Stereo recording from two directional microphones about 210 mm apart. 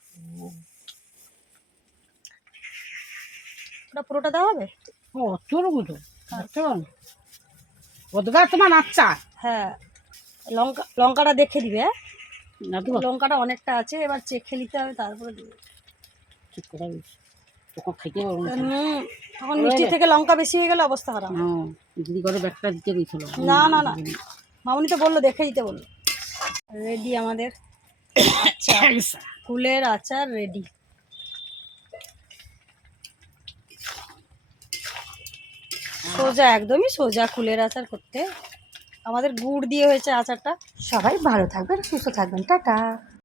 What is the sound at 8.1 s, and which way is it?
A woman's voice, 15° right (ahead or behind).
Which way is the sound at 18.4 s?
10° right (ahead or behind).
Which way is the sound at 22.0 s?
15° right (ahead or behind).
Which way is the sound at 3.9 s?
10° right (ahead or behind).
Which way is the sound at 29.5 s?
5° right (ahead or behind).